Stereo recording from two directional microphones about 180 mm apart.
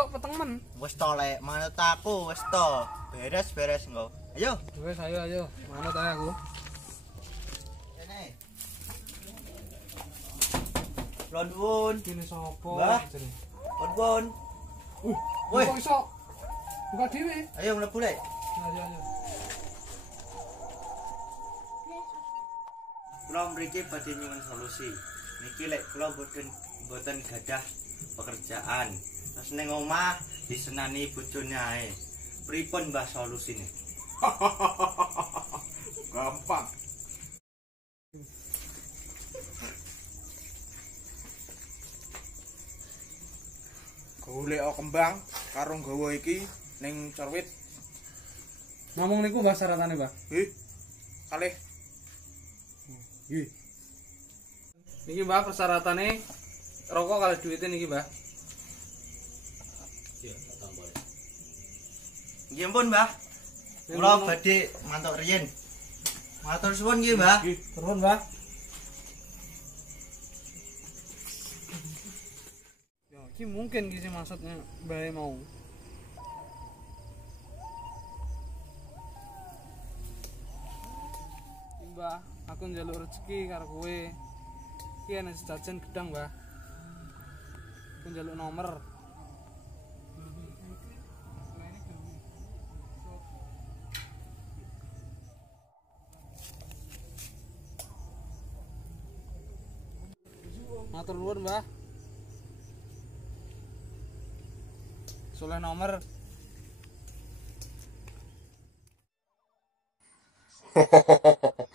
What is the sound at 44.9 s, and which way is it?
Speech, centre (ahead or behind).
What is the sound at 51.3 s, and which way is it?
Speech, centre (ahead or behind).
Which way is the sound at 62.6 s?
25° left (ahead or behind).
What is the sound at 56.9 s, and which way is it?
Speech, centre (ahead or behind).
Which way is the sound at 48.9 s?
65° right (ahead or behind).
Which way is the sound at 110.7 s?
Centre (ahead or behind).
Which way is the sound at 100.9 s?
20° left (ahead or behind).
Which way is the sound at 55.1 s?
15° right (ahead or behind).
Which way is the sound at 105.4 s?
25° left (ahead or behind).